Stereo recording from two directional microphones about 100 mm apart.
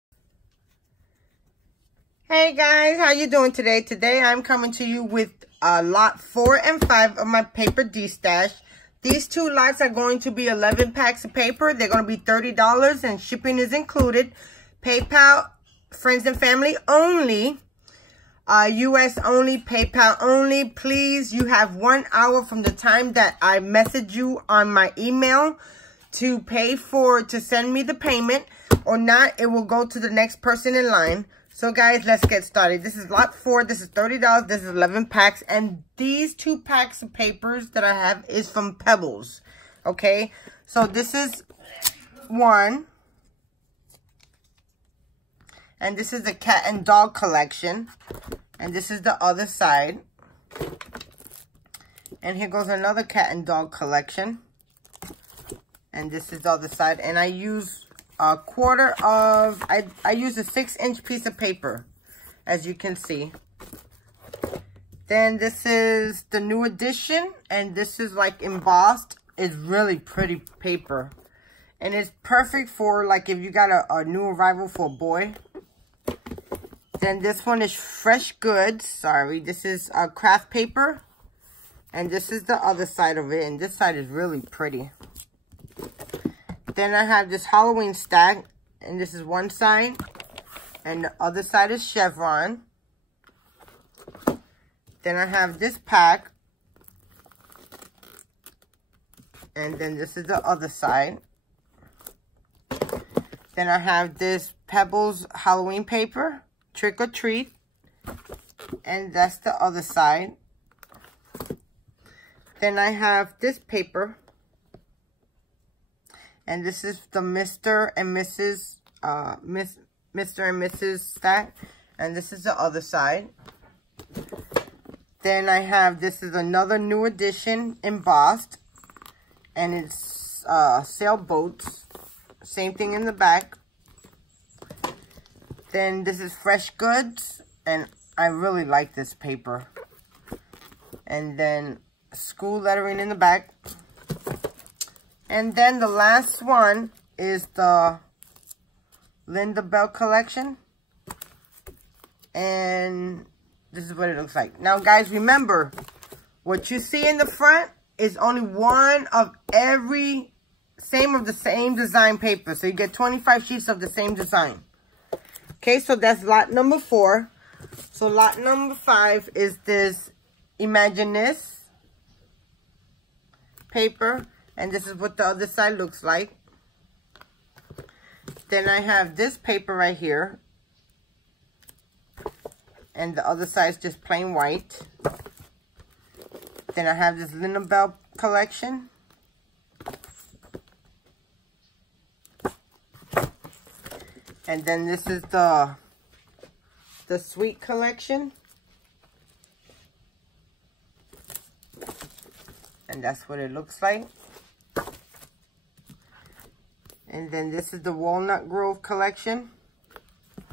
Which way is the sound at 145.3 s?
45° right (ahead or behind).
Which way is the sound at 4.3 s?
50° right (ahead or behind).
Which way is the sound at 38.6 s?
30° right (ahead or behind).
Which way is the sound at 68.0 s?
40° right (ahead or behind).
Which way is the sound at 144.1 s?
50° left (ahead or behind).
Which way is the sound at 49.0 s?
50° right (ahead or behind).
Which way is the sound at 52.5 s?
45° right (ahead or behind).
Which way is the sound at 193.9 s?
5° right (ahead or behind).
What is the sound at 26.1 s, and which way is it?
Speech, 20° right (ahead or behind).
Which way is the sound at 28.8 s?
40° right (ahead or behind).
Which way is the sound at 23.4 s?
20° right (ahead or behind).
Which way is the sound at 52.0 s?
55° right (ahead or behind).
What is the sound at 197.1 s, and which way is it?
Speech, 30° left (ahead or behind).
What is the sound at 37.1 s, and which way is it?
Speech, 55° right (ahead or behind).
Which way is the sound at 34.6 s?
5° right (ahead or behind).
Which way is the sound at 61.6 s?
30° right (ahead or behind).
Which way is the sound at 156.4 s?
40° right (ahead or behind).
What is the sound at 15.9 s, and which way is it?
Speech, 35° right (ahead or behind).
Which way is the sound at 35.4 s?
50° right (ahead or behind).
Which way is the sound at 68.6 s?
50° right (ahead or behind).